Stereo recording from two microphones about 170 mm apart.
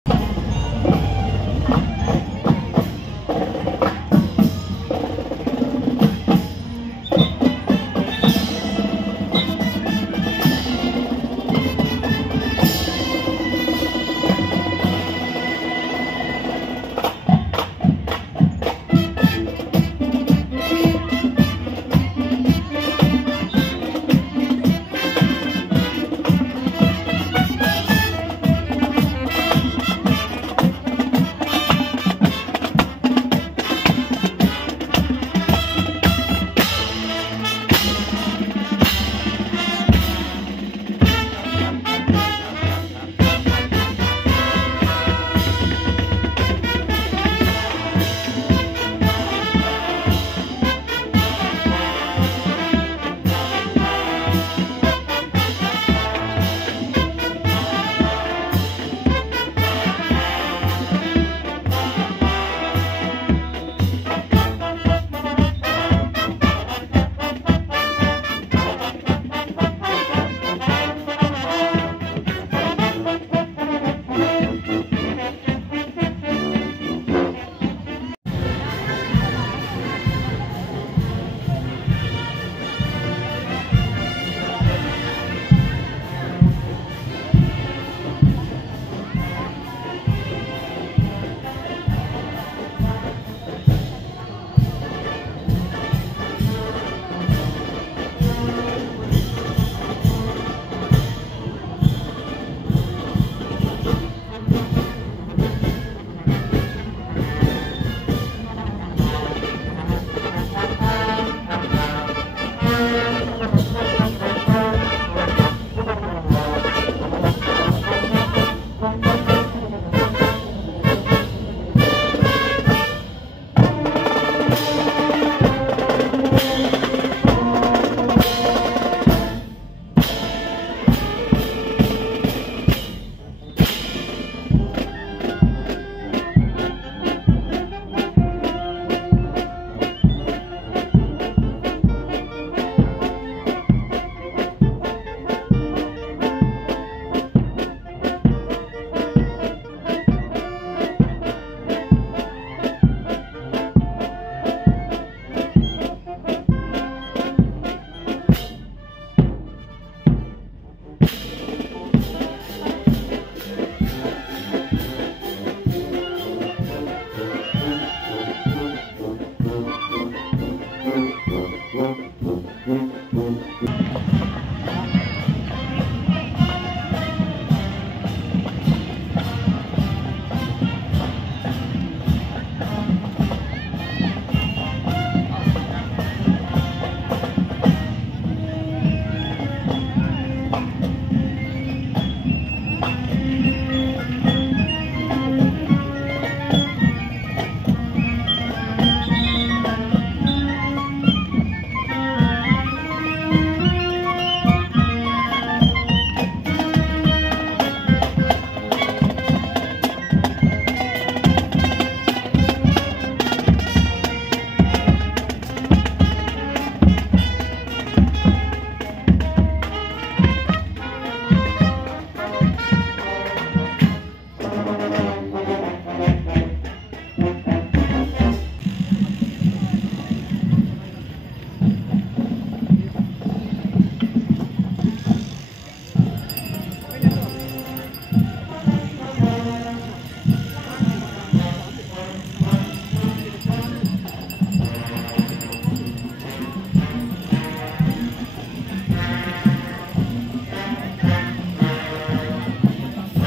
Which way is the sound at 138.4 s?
60° right (ahead or behind).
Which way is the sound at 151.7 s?
50° right (ahead or behind).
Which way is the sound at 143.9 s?
60° right (ahead or behind).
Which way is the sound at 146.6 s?
55° right (ahead or behind).